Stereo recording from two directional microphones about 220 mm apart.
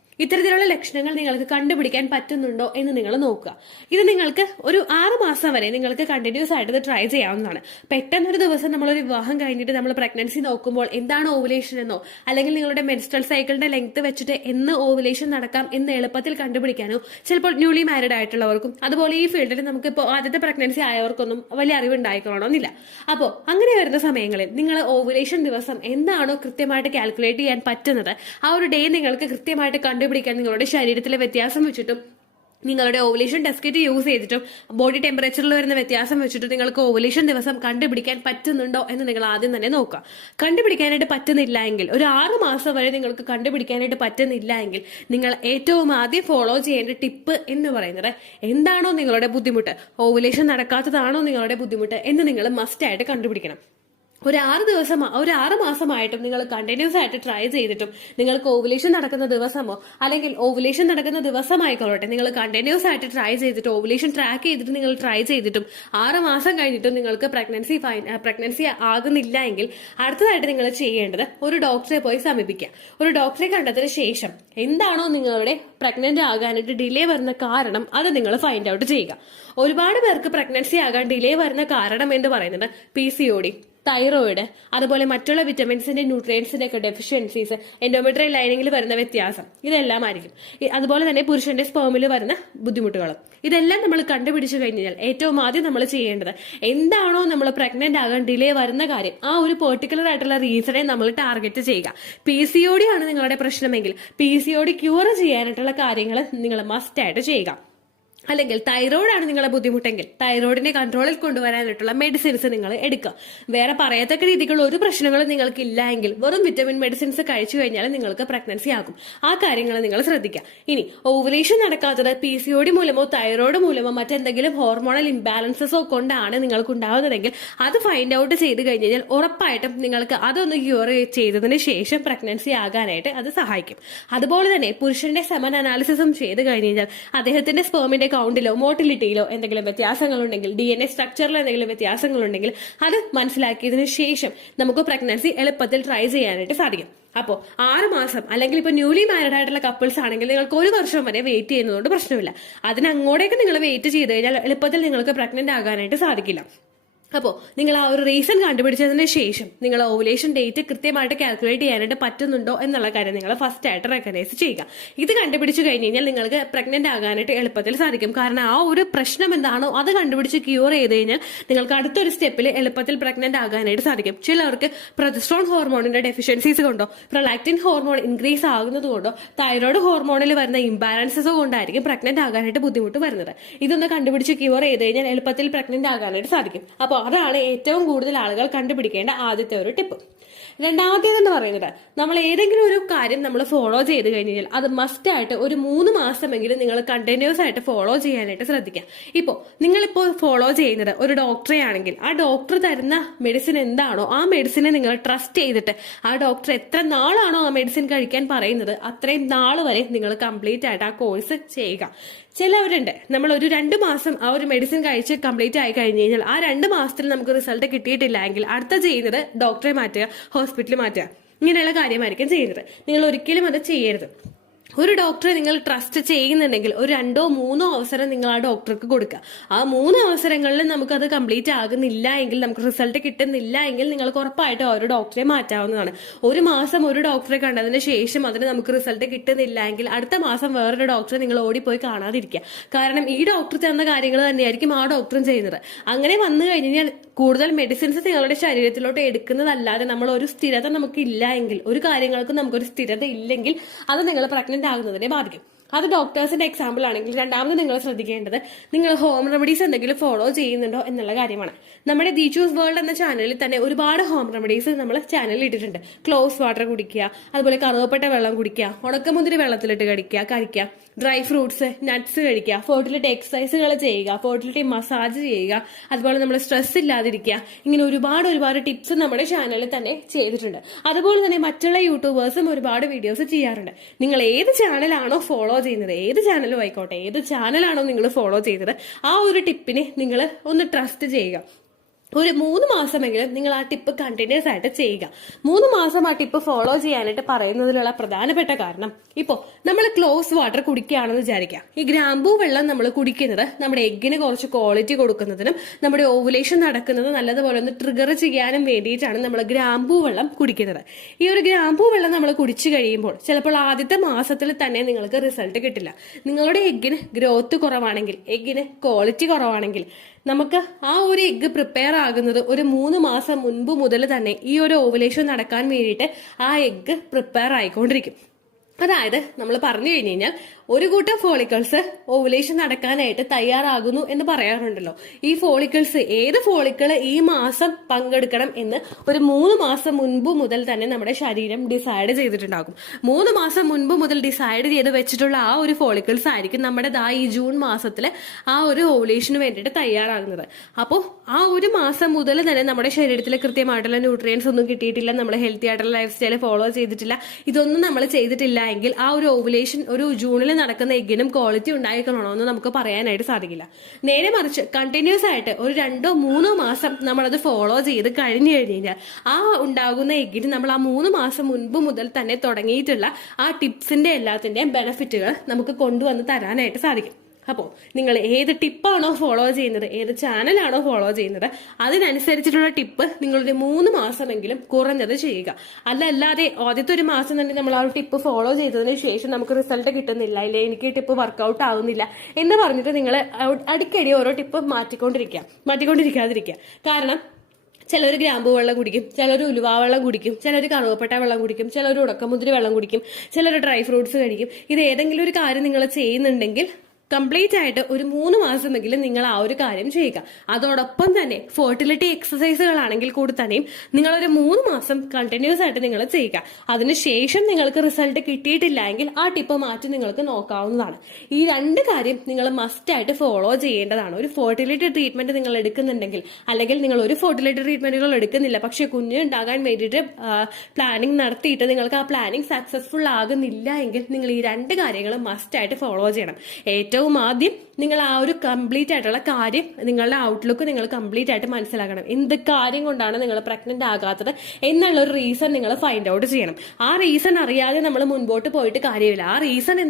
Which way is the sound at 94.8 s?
35° left (ahead or behind).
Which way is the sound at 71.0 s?
30° left (ahead or behind).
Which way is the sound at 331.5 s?
30° left (ahead or behind).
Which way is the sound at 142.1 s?
30° left (ahead or behind).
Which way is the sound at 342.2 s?
55° left (ahead or behind).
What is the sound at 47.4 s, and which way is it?
A woman's voice, 40° left (ahead or behind).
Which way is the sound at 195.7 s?
35° left (ahead or behind).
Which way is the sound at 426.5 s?
30° left (ahead or behind).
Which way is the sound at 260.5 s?
35° left (ahead or behind).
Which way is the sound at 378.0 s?
35° left (ahead or behind).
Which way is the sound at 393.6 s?
20° left (ahead or behind).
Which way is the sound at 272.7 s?
25° left (ahead or behind).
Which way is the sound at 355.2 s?
40° left (ahead or behind).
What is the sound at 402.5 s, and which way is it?
A woman's voice, 25° left (ahead or behind).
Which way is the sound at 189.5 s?
20° left (ahead or behind).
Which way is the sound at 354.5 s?
35° left (ahead or behind).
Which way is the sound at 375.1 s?
40° left (ahead or behind).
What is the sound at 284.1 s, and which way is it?
A woman's voice, 35° left (ahead or behind).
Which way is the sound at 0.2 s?
40° left (ahead or behind).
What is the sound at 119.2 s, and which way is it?
A woman's voice, 35° left (ahead or behind).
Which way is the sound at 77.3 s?
20° left (ahead or behind).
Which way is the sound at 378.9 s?
30° left (ahead or behind).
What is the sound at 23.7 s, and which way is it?
A woman's voice, 35° left (ahead or behind).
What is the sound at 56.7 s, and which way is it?
A woman's voice, 30° left (ahead or behind).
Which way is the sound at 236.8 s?
30° left (ahead or behind).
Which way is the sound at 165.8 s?
35° left (ahead or behind).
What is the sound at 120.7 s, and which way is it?
A woman's voice, 30° left (ahead or behind).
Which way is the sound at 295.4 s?
20° left (ahead or behind).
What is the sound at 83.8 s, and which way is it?
A woman's voice, 20° left (ahead or behind).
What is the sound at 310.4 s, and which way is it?
A woman's voice, 50° left (ahead or behind).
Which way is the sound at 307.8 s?
40° left (ahead or behind).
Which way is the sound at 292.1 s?
30° left (ahead or behind).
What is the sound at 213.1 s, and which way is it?
A woman's voice, 35° left (ahead or behind).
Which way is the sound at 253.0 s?
20° left (ahead or behind).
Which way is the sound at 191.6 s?
30° left (ahead or behind).